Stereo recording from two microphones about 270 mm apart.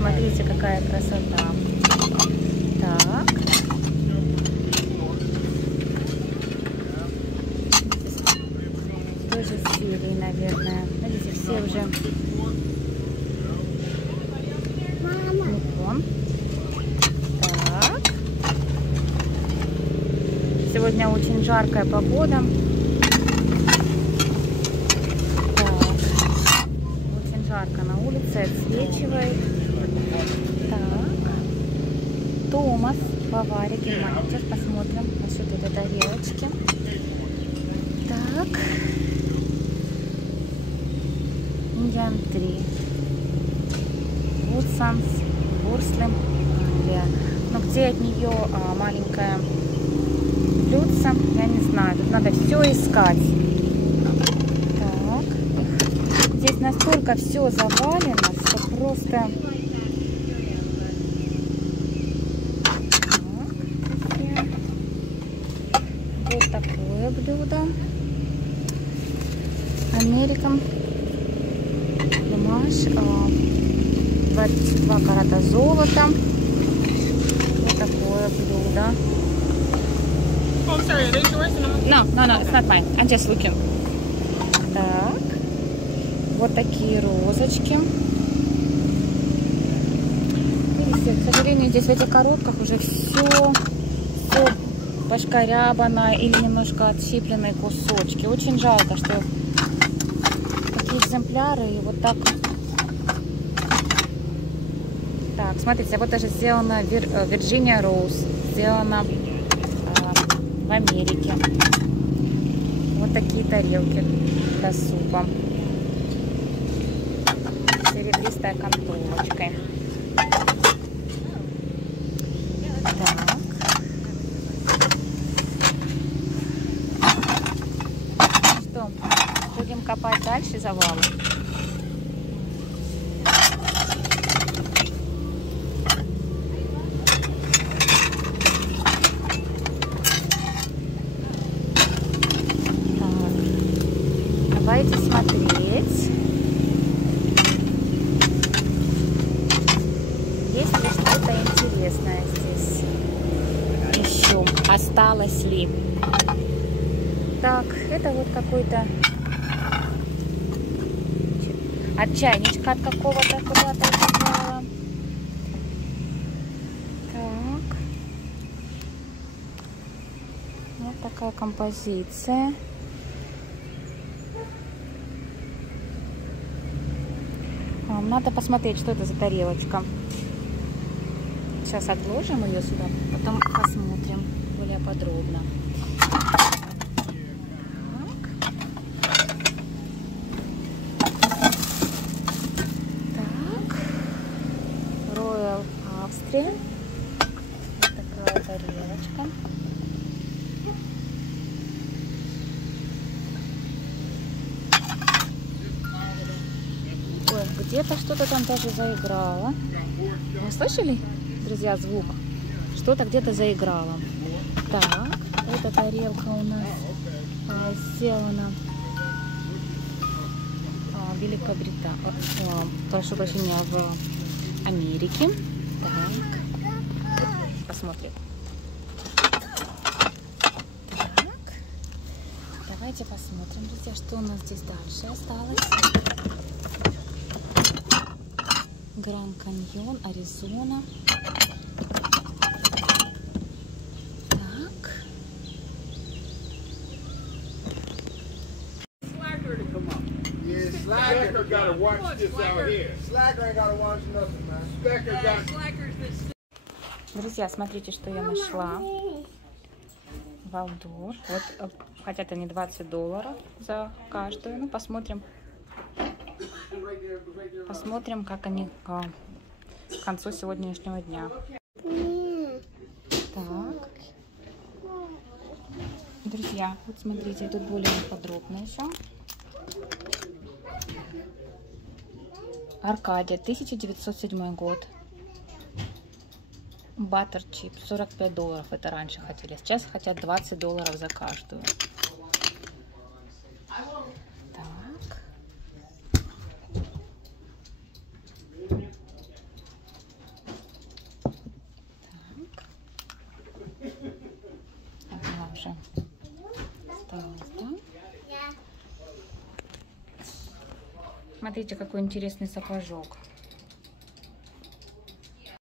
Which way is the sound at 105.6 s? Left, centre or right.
Centre.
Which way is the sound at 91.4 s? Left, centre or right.
Right.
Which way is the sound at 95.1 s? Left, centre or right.
Centre.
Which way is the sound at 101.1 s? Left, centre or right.
Centre.